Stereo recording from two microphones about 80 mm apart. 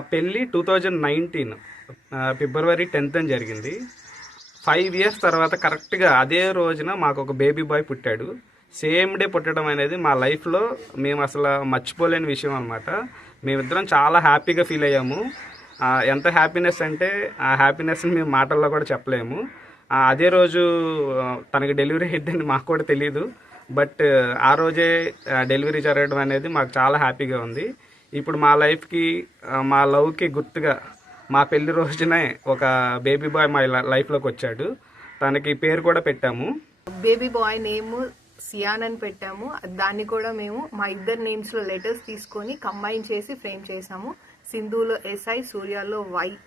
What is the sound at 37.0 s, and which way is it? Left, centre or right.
Speech, right.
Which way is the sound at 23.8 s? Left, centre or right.
Centre.